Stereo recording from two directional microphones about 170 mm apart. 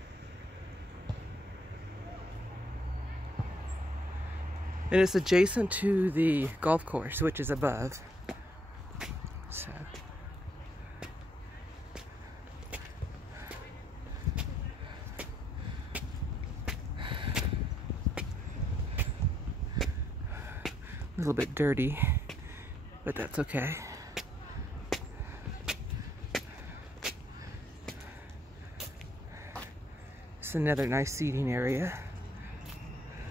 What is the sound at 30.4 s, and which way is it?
Speech, 15° right (ahead or behind).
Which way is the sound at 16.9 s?
30° right (ahead or behind).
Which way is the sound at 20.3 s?
15° right (ahead or behind).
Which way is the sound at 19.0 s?
10° right (ahead or behind).